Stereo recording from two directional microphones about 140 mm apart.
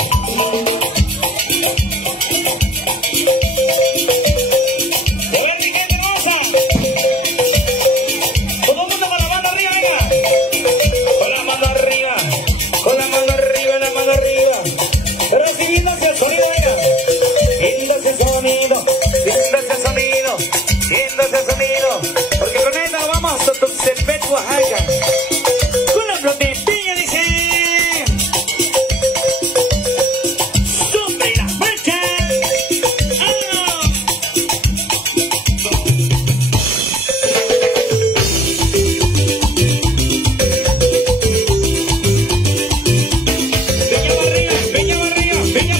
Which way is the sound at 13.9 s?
50° left (ahead or behind).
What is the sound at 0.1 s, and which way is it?
Music, 45° left (ahead or behind).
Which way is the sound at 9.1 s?
60° left (ahead or behind).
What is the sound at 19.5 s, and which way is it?
Music, centre (ahead or behind).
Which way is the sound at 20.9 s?
20° left (ahead or behind).